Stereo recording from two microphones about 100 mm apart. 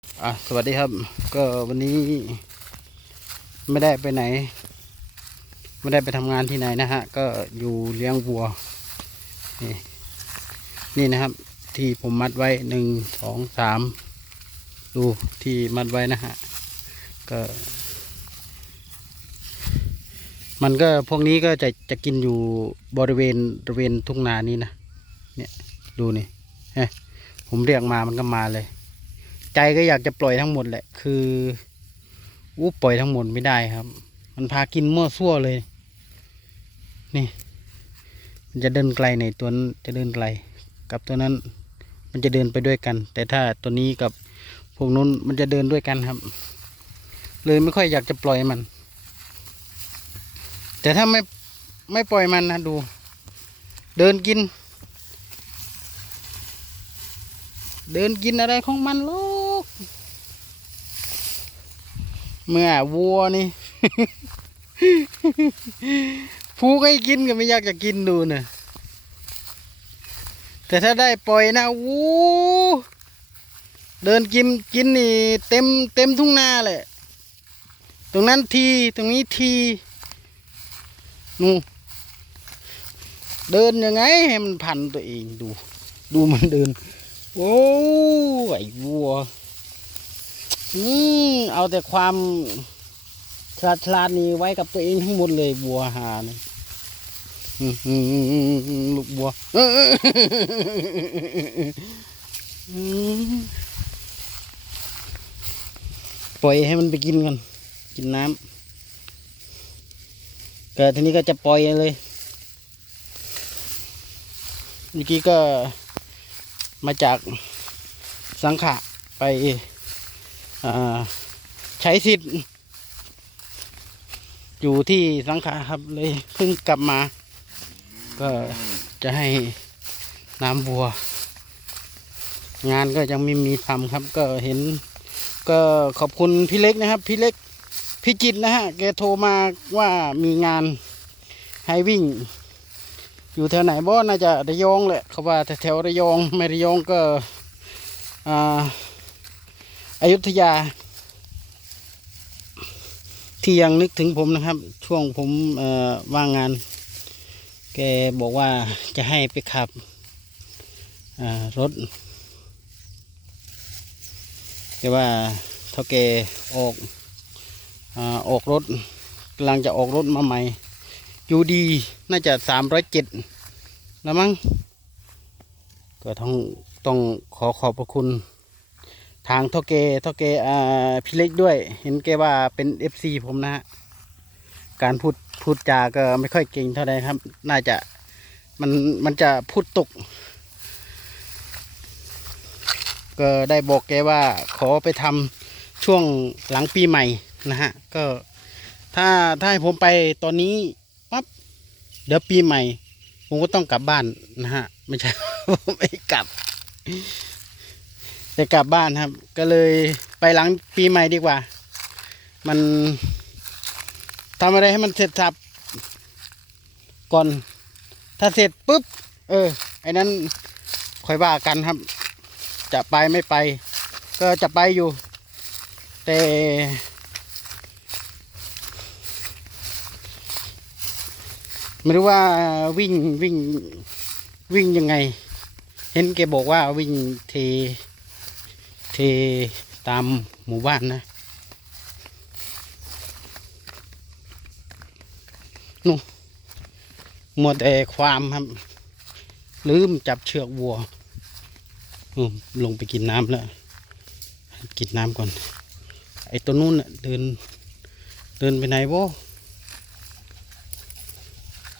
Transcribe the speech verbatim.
อ่ะสวัสดีครับก็วันนี้ไม่ได้ไปไหนไม่ได้ไปทำงานที่ไหนนะฮะก็อยู่เลี้ยงวัวนี่นี่นะครับที่ผมมัดไว้หนึ่งสองสามดูที่มัดไว้นะฮะก็มันก็พวกนี้ก็จะจะกินอยู่บริเวณบริเวณทุ่งนานี้นะเนี่ยดูนี่เฮ้ผมเรียกมามันก็มาเลยใจก็อยากจะปล่อยทั้งหมดแหละคืออู้ปล่อยทั้งหมดไม่ได้ครับมันพากินมั่วซั่วเลยนี่มันจะเดินไกลในตัวนั้นจะเดินไกลกับตัวนั้นมันจะเดินไปด้วยกันแต่ถ้าตัวนี้กับพวกนู้นมันจะเดินด้วยกันครับเลยไม่ค่อยอยากจะปล่อยมันแต่ถ้าไม่ไม่ปล่อยมันนะดูเดินกินเดินกินอะไรของมันลูกเมื่อวัวนี่ ผู้ให้กินก็ไม่อยากจะกินดูนะแต่ถ้าได้ปล่อยนะวูเดินกินกินนี่เต็มเต็มทุ่งนาแหละตรงนั้นทีตรงนี้ทีนู่เดินยังไงให้มันพันตัวเองดูดูมันเดินโอ้ไอ้วัวอืมเอาแต่ความฉลาดฉลาดนี่ไว้กับตัวเองทั้งหมดเลยวัวหาเนี่ยลูกวัวปล่อยให้มันไปกินกันกินน้ำแต่ทีนี้ก็จะปล่อยเลยเมื่อกี้ก็มาจากสังขะไปใช้สิทธิ์อยู่ที่สังขะครับเลยเพิ่งกลับมาก็จะให้น้ำวัวงานก็ยังไม่มีทำครับก็เห็นก็ขอบคุณพี่เล็กนะครับพี่เล็กพี่จิตนะฮะแกโทรมาว่ามีงานให้วิ่งอยู่แถวไหนบ่น่าจะระยองแหละเขาว่าแถวระยองไม่ระยองก็อ่าอยุธยาที่ยังนึกถึงผมนะครับช่วงผมเอ่อว่างงานแกบอกว่าจะให้ไปขับอ่ารถแต่ว่าเท่าแกออกอ่าออกรถกำลังจะออกรถมาใหม่ยูดีน่าจะสามร้อยเจ็ดแล้วมั้งก็ต้องต้องขอขอบพระคุณทางเท่าแกเท่าแกอ่าพี่เล็กด้วยเห็นแกว่าเป็น เอฟ ซี ผมนะฮะการพูดพูดจาก็ไม่ค่อยเก่งเท่าใดครับน่าจะมันมันจะพูดตกก็ได้บอกแกว่าขอไปทำช่วงหลังปีใหม่นะฮะก็ถ้าถ้าให้ผมไปตอนนี้ปั๊บเดี๋ยวปีใหม่ผมก็ต้องกลับบ้านนะฮะไม่ใช่ ไม่กลับจะกลับบ้านครับก็เลยไปหลังปีใหม่ดีกว่ามันทำอะไรให้มันเสร็จสับก่อนถ้าเสร็จปุ๊บเออไอ้นั้นค่อยว่ากันครับจะไปไม่ไปก็จะไปอยู่แต่ไม่รู้ว่าวิ่งวิ่งวิ่งยังไงเห็นแกบอกว่าวิ่งเทเทตามหมู่บ้านนะนู่นหมดแต่ความครับลืมจับเชือกวัวลงไปกินน้ำแล้วกินน้ำก่อนไอ้ตัวนู้นเดินเดินไปไหนบ่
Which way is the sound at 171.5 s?
65° left (ahead or behind).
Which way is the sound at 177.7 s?
30° left (ahead or behind).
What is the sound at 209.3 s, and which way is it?
Speech, 45° left (ahead or behind).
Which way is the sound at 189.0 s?
45° left (ahead or behind).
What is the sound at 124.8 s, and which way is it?
Speech, 60° left (ahead or behind).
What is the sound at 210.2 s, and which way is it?
Speech, 70° left (ahead or behind).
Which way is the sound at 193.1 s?
45° left (ahead or behind).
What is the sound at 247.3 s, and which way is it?
Speech, 65° left (ahead or behind).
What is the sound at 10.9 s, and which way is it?
Speech, 25° left (ahead or behind).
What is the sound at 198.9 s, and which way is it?
Speech, 45° left (ahead or behind).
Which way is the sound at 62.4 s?
50° left (ahead or behind).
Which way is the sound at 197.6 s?
30° left (ahead or behind).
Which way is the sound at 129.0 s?
30° left (ahead or behind).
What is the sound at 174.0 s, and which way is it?
Speech, 60° left (ahead or behind).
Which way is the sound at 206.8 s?
60° left (ahead or behind).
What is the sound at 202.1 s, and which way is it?
Speech, 90° left.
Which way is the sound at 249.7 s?
60° left (ahead or behind).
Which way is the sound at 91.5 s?
90° left.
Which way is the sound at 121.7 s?
70° left (ahead or behind).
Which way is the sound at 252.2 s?
70° left (ahead or behind).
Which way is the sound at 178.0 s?
40° left (ahead or behind).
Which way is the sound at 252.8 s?
90° left.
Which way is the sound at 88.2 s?
30° left (ahead or behind).